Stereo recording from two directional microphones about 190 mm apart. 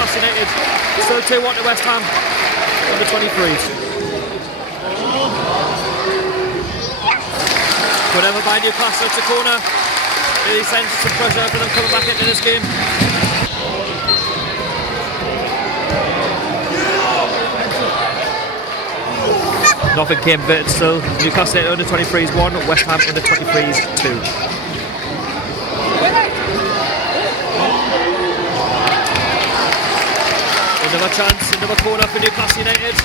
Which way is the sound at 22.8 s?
55° left (ahead or behind).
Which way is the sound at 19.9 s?
10° left (ahead or behind).